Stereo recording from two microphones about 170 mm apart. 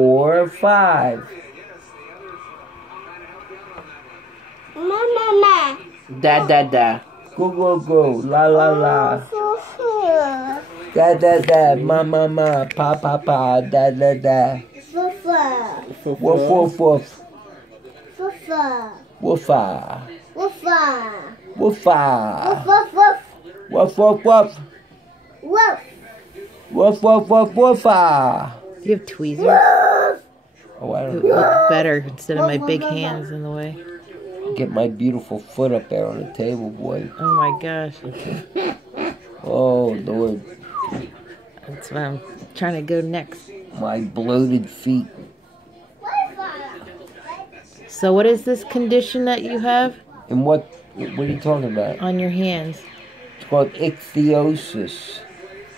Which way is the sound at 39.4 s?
5° left (ahead or behind).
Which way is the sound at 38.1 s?
55° right (ahead or behind).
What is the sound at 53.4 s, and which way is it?
Speech, centre (ahead or behind).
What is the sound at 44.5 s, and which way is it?
Speech, 30° left (ahead or behind).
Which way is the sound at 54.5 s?
35° left (ahead or behind).